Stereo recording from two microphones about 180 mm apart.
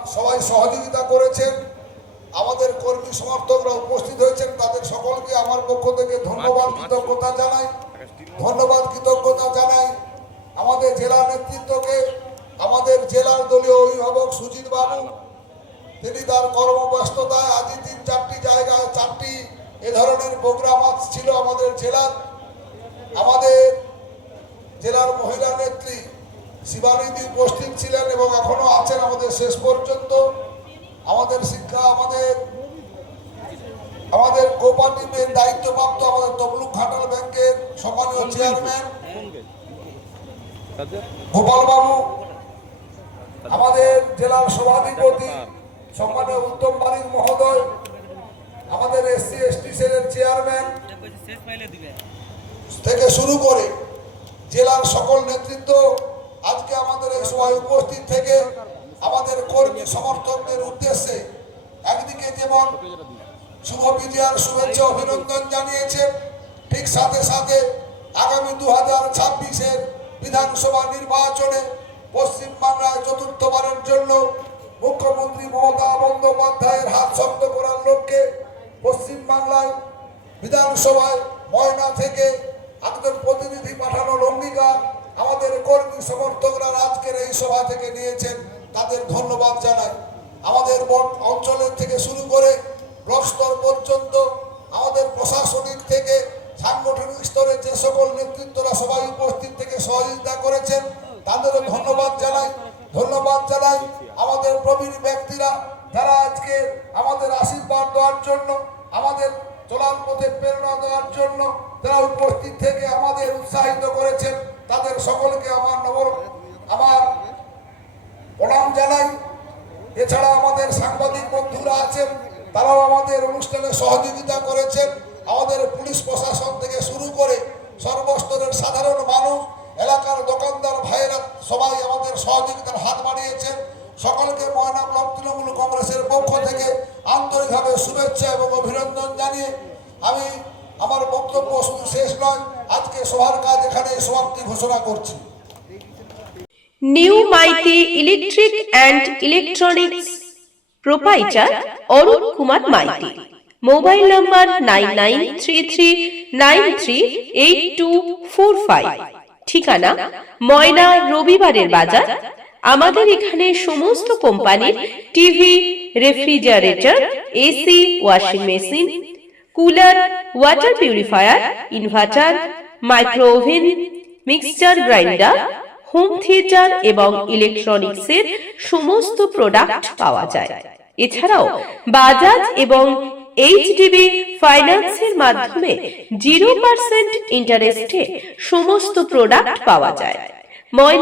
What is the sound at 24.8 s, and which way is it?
A man's voice, 50° right (ahead or behind).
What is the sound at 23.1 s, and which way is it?
Speech, 50° right (ahead or behind).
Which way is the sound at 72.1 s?
60° right (ahead or behind).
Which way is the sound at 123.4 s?
50° right (ahead or behind).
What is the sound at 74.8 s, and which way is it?
A man's voice, 55° right (ahead or behind).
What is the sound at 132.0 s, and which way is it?
A man's voice, 55° right (ahead or behind).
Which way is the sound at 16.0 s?
45° right (ahead or behind).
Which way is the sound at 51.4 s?
45° right (ahead or behind).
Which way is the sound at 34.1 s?
50° right (ahead or behind).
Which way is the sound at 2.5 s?
20° right (ahead or behind).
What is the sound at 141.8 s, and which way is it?
A man's voice, 55° right (ahead or behind).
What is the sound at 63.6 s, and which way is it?
Speech, 60° right (ahead or behind).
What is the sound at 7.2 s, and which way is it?
Speech, 55° right (ahead or behind).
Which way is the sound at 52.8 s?
50° right (ahead or behind).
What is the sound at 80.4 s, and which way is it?
A man's voice, 60° right (ahead or behind).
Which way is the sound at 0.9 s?
50° right (ahead or behind).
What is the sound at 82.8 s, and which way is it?
Music, 60° right (ahead or behind).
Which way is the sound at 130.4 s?
55° right (ahead or behind).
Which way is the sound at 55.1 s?
55° right (ahead or behind).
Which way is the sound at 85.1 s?
60° right (ahead or behind).